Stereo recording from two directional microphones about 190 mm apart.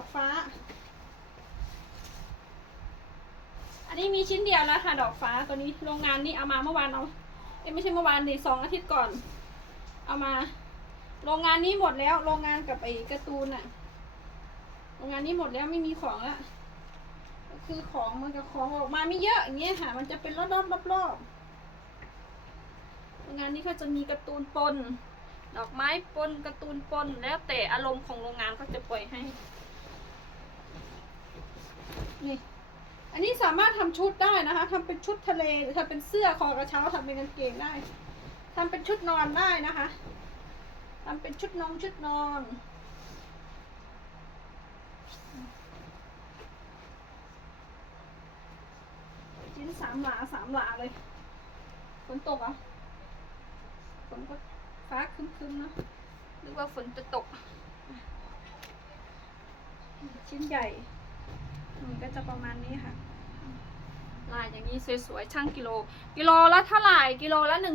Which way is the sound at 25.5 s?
5° right (ahead or behind).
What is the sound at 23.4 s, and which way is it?
A woman's voice, 25° left (ahead or behind).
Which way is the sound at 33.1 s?
25° left (ahead or behind).